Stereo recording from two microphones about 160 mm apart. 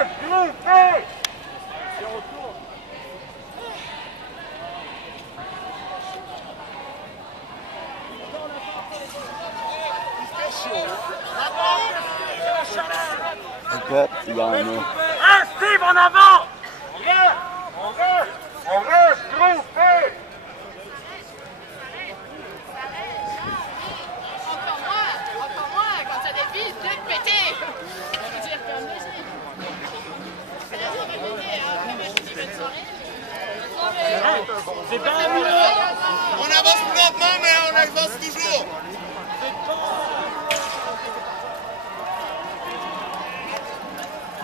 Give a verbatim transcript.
Il y a un mot. Hey, Steve, en avant! On reste! On reste! On reste! Groupé! Encore moins! Encore moins! Quand ça dévise, de le péter! Je veux dire, comme le Steve. C'est la soirée pétée, hein? Après, je dis bonne soirée. C'est pas mieux! On avance plus lentement, mais on avance toujours! C'est pas...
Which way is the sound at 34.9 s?
55° right (ahead or behind).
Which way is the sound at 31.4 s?
40° left (ahead or behind).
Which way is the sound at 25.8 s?
30° left (ahead or behind).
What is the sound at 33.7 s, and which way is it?
Chatter, 40° right (ahead or behind).